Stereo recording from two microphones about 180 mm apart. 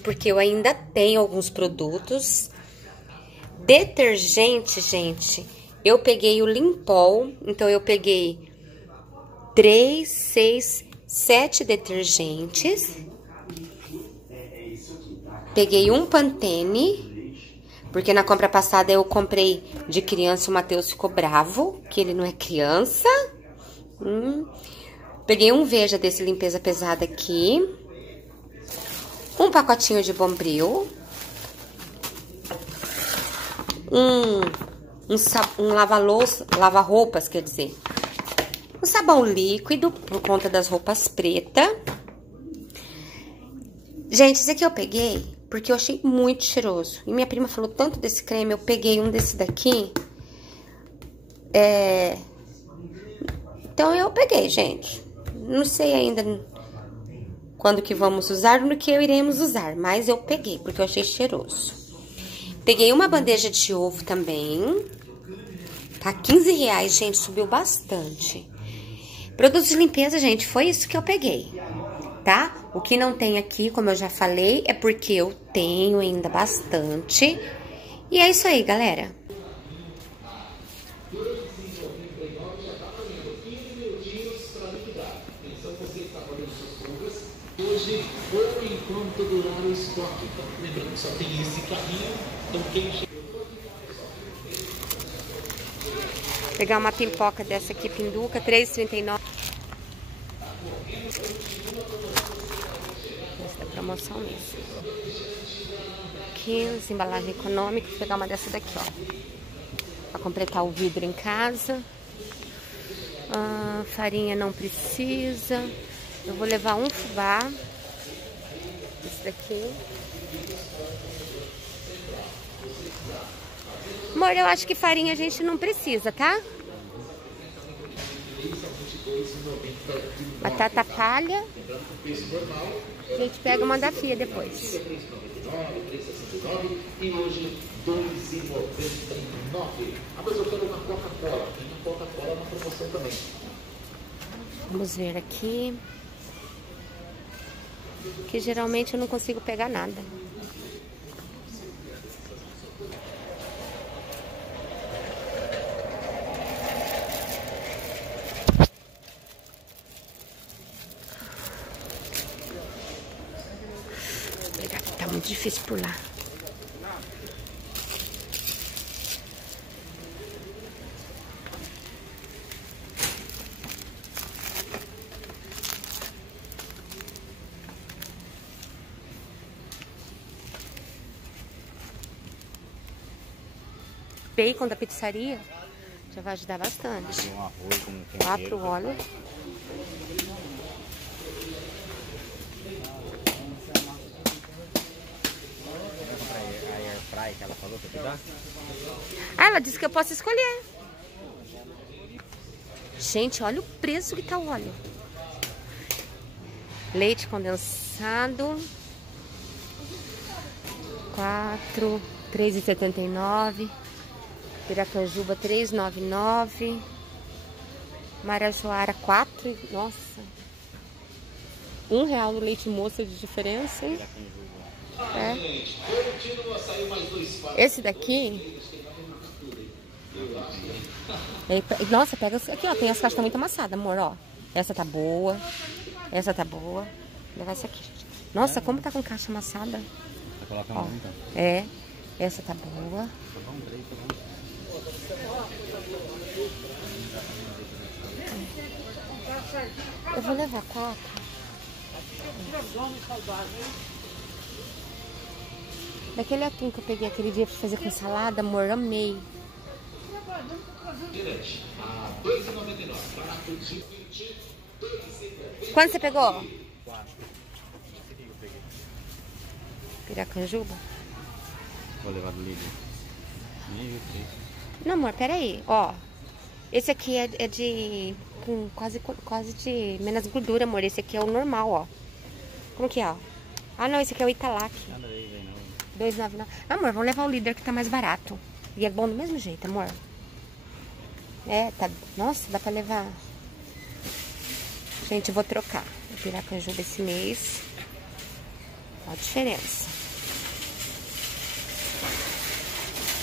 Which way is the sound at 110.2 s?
10° left (ahead or behind).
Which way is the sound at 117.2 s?
10° right (ahead or behind).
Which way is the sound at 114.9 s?
Centre (ahead or behind).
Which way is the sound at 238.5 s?
10° right (ahead or behind).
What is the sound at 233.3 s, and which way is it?
Speech, 30° right (ahead or behind).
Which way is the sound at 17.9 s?
Centre (ahead or behind).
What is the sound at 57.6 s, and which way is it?
A woman's voice, 5° right (ahead or behind).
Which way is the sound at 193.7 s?
50° left (ahead or behind).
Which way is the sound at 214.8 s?
20° right (ahead or behind).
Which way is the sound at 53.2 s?
Centre (ahead or behind).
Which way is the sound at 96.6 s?
5° right (ahead or behind).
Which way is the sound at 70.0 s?
5° right (ahead or behind).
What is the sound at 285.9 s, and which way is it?
Speech, 10° right (ahead or behind).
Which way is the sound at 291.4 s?
15° right (ahead or behind).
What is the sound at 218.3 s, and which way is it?
Speech, 10° right (ahead or behind).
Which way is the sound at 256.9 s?
30° right (ahead or behind).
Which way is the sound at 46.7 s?
5° right (ahead or behind).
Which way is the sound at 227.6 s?
20° right (ahead or behind).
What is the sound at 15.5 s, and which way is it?
A woman's voice, centre (ahead or behind).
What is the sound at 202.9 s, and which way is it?
Speech, centre (ahead or behind).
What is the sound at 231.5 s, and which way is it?
Speech, 25° right (ahead or behind).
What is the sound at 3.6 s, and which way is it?
A woman's voice, centre (ahead or behind).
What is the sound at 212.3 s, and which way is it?
Speech, 35° right (ahead or behind).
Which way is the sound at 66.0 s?
Centre (ahead or behind).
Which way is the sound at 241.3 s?
10° right (ahead or behind).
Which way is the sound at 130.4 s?
10° right (ahead or behind).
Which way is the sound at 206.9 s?
Centre (ahead or behind).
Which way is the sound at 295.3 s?
15° right (ahead or behind).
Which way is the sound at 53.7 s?
5° right (ahead or behind).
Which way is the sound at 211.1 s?
15° right (ahead or behind).